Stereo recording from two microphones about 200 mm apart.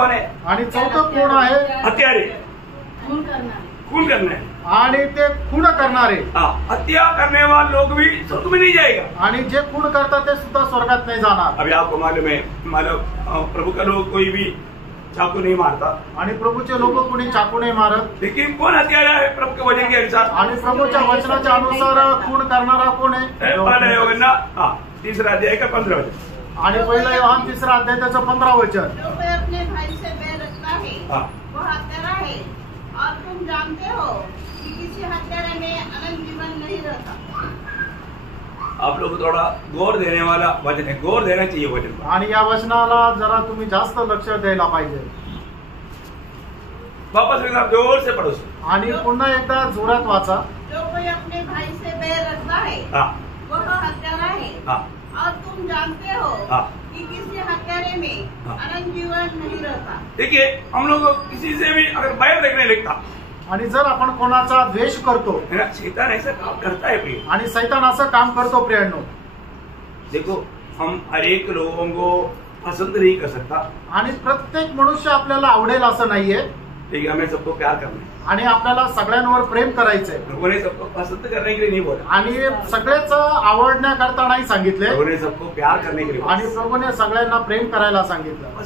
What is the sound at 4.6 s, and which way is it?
A man's voice, centre (ahead or behind).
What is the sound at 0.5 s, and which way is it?
A man's voice, 5° right (ahead or behind).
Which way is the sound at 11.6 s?
15° left (ahead or behind).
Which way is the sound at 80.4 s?
15° left (ahead or behind).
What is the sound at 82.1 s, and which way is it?
Speech, centre (ahead or behind).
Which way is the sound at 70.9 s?
15° left (ahead or behind).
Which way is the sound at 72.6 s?
15° left (ahead or behind).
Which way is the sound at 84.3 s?
15° right (ahead or behind).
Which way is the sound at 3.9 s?
15° left (ahead or behind).